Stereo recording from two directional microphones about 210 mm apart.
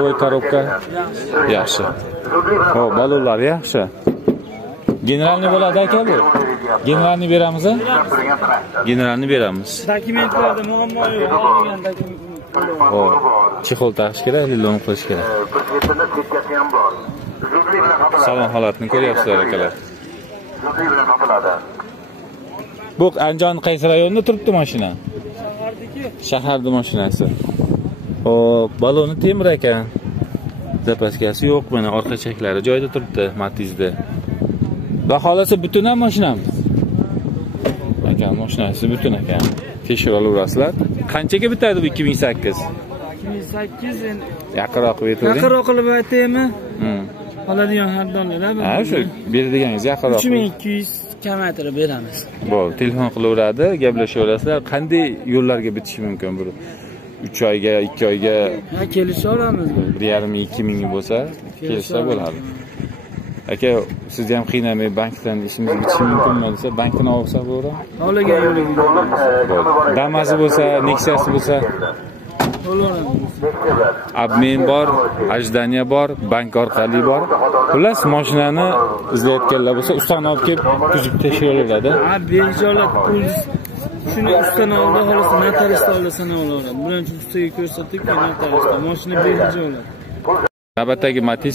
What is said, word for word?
Voy korobka. Yaxshi. Xo'p, balonlar yaxshi. Generalni bo'ladi aka bu. Generalni beramiz a? Generalni beramiz. Dokumentlarda muammo yo'q, olgan dokument. Xo'p, chexol taqish kerak, lilon qilish kerak. Salon holatini ko'ryapsizlar akalar. Bu Andijon qaysi rayonda turibdi mashina? Shahardagi. Shaharda mashinasi. Xo'p, baloni temir ekan. Zapaskasi yo'q, mana orqa chaklari joyida turibdi Matizda. Va xolasi butun ham mashinamiz. Ekan mashinasi butun ekan. Tekshirib olaverasizlar. Qanchaga bitadi bu ikki ming sakkiz? ikki ming sakkiz endi yaqinroq aytavering. Yaqinroq qilib aytaymi? Hmm. Oladigan xaridorlar bor. Ha, shu beradiganingiz yaqinroq. uch ming ikki yuz kamaytirib beramiz. Bo'ldi, telefon qilaveradi, gaplashaverasizlar. Qanday yo'llarga bitishi mumkin bu? uch oyga, ikki oyga ha kelisha olamiz. bir yarim ikki ming bo'lsa, kelishsa bo'ladi. Aka, sizni ham qiynamay bankdan ishimiz bitishi mumkinmi desa, bankdan olsa bo'laveradi. Olagan yo'liga. Damasi bo'lsa, Nexia'si bo'lsa, obmen bor, ajdaniya bor, bank orqali bor. Xullas, mashinani izlayotganlar bo'lsa, ustani olib kelib tuzib tekshiraveradi. Ha, bejizolat pul shuni ustani oldi, xolos notariusda olsa olaveradi. Birinchi ustaga ko'rsatdik, notariusda mashina bejizolat. Navbatdagi Matiz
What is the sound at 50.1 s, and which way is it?
Speech, 35° left (ahead or behind).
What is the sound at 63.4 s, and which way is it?
A man's voice, 5° left (ahead or behind).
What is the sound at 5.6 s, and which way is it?
A man's voice, 30° left (ahead or behind).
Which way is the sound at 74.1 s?
Centre (ahead or behind).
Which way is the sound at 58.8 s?
50° left (ahead or behind).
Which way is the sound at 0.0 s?
20° right (ahead or behind).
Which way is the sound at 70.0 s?
15° left (ahead or behind).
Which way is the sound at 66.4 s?
20° left (ahead or behind).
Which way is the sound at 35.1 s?
15° left (ahead or behind).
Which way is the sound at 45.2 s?
50° left (ahead or behind).